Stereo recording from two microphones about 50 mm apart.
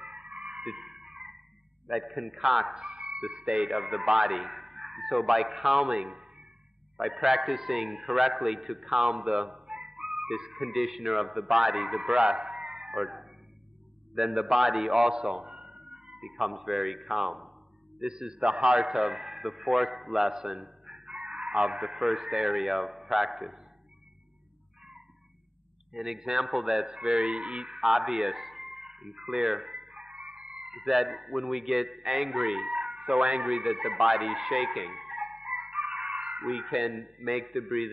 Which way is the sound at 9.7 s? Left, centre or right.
Centre.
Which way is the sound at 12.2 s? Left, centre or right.
Centre.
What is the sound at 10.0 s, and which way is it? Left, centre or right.
Speech, centre.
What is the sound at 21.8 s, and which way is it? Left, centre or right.
Speech, centre.